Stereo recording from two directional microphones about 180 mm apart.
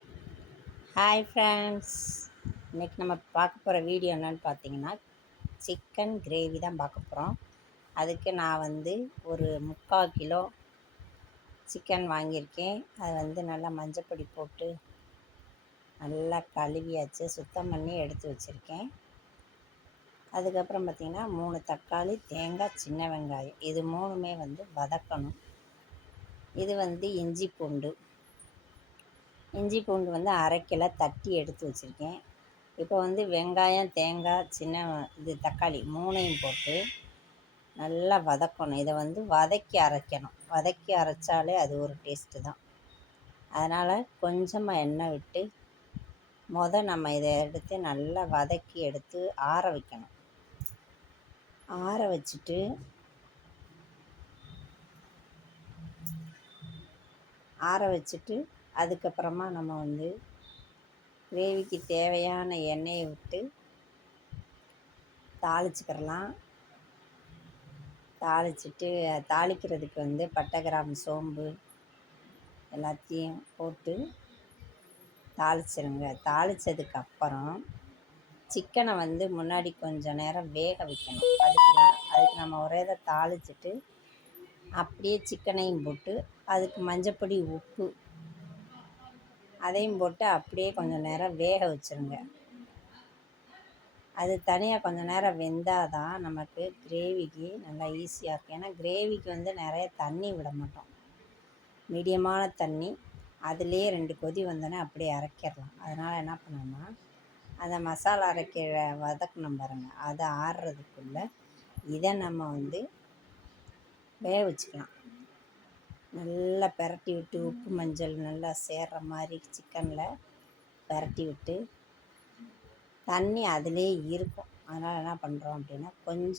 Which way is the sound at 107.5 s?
15° left (ahead or behind).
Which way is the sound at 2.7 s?
20° left (ahead or behind).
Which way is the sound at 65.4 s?
20° left (ahead or behind).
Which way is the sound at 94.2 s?
15° left (ahead or behind).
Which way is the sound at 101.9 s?
15° left (ahead or behind).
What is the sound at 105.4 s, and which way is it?
A woman's voice, 15° left (ahead or behind).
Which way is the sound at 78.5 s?
20° left (ahead or behind).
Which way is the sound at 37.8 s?
20° left (ahead or behind).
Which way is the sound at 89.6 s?
20° left (ahead or behind).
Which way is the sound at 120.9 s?
15° left (ahead or behind).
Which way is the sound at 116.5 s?
20° left (ahead or behind).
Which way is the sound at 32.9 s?
20° left (ahead or behind).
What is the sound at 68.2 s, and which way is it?
A woman's voice, 20° left (ahead or behind).